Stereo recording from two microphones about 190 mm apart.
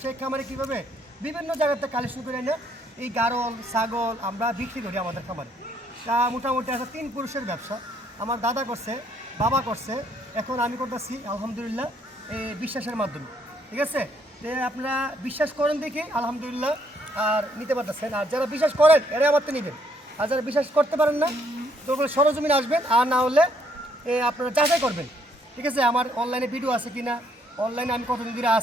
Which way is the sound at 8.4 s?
35° right (ahead or behind).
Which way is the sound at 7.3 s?
15° right (ahead or behind).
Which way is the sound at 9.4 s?
15° right (ahead or behind).